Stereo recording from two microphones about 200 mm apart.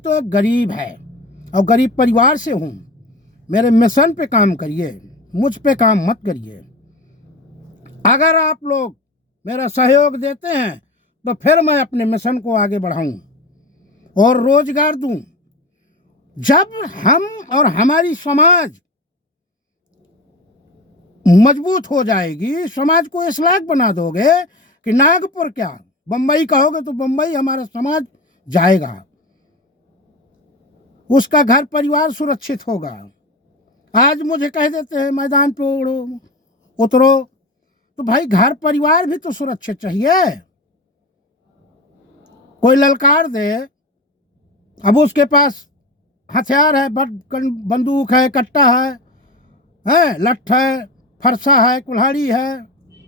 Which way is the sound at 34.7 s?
40° left (ahead or behind).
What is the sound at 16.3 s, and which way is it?
A man's voice, 40° left (ahead or behind).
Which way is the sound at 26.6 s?
40° left (ahead or behind).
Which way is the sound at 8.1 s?
40° left (ahead or behind).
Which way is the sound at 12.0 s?
40° left (ahead or behind).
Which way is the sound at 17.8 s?
40° left (ahead or behind).